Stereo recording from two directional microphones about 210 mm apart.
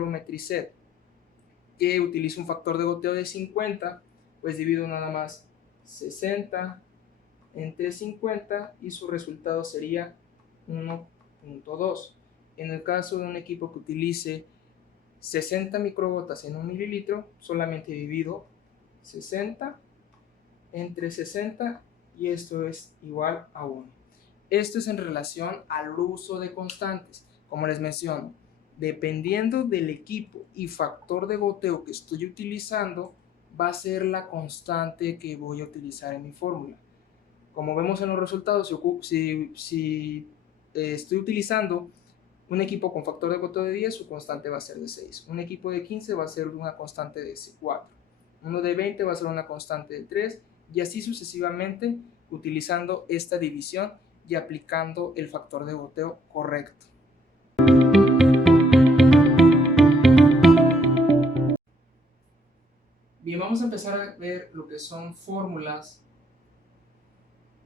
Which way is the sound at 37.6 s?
45° left (ahead or behind).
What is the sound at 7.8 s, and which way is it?
Speech, 40° left (ahead or behind).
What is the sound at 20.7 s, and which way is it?
Speech, 40° left (ahead or behind).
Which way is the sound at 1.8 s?
50° left (ahead or behind).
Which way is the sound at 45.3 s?
45° left (ahead or behind).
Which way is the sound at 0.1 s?
45° left (ahead or behind).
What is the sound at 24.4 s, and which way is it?
Speech, 50° left (ahead or behind).